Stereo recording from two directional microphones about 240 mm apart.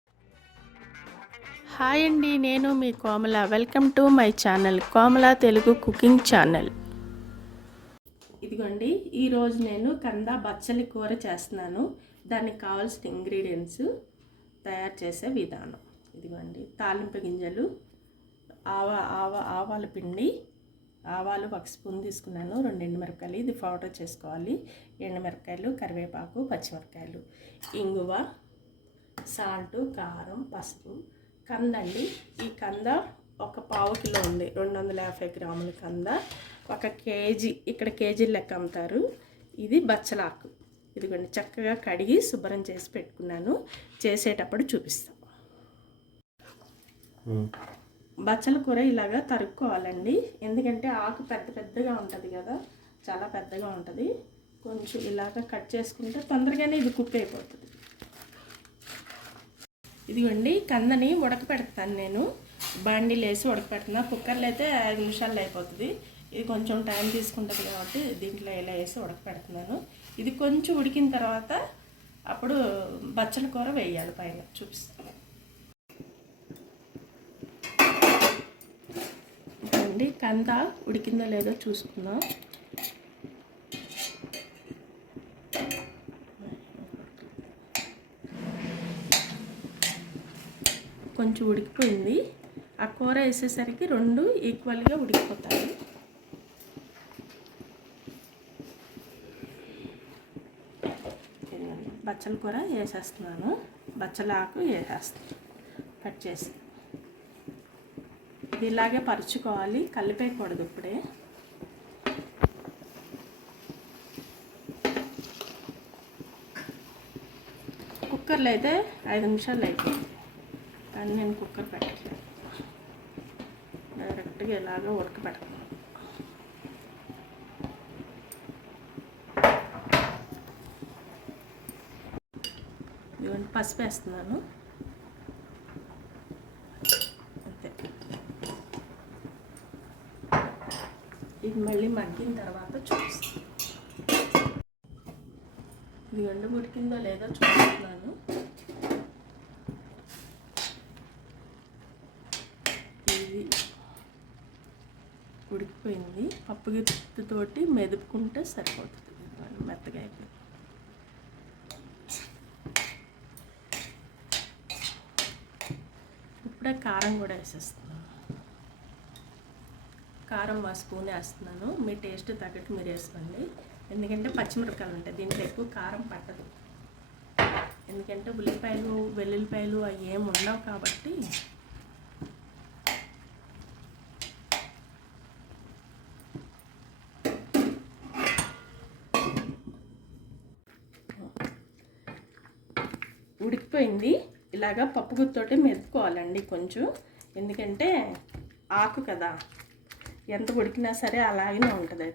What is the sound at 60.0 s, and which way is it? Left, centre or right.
A woman's voice, right.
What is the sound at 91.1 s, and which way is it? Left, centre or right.
A woman's voice, right.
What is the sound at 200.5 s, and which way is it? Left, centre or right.
Speech, left.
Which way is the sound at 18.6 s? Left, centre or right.
Left.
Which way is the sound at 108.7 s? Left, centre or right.
Right.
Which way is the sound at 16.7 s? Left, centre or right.
Left.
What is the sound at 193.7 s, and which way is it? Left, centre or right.
Speech, left.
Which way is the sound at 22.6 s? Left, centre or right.
Left.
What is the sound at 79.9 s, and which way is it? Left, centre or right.
Speech, right.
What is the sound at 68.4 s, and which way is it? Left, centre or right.
Speech, right.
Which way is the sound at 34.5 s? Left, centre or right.
Left.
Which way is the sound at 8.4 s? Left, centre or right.
Left.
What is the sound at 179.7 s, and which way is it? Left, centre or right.
Speech, right.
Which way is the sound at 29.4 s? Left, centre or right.
Left.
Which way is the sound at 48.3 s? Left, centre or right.
Left.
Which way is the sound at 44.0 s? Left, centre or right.
Left.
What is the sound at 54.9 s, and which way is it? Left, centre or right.
A woman's voice, left.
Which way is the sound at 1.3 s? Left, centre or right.
Centre.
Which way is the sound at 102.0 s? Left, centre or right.
Right.